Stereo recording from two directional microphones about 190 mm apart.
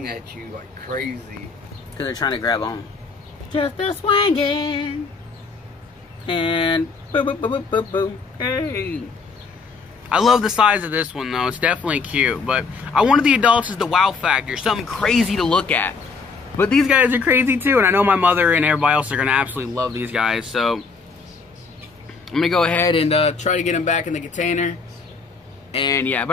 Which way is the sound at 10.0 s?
5° right (ahead or behind).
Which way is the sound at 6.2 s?
25° left (ahead or behind).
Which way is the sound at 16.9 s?
10° right (ahead or behind).